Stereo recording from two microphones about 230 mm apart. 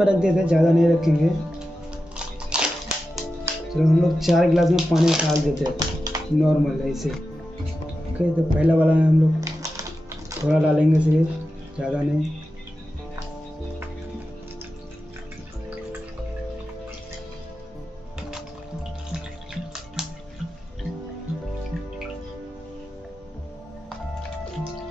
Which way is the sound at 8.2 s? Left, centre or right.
Centre.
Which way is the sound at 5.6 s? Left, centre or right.
Centre.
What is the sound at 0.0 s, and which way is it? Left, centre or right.
Speech, centre.